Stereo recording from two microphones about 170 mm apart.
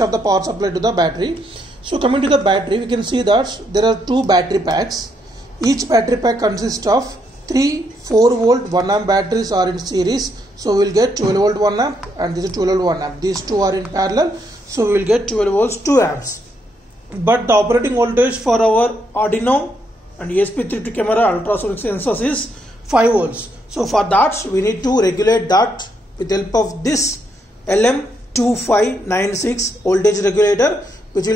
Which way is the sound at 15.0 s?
Centre (ahead or behind).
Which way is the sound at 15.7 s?
15° left (ahead or behind).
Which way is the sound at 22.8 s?
5° right (ahead or behind).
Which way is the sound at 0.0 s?
20° right (ahead or behind).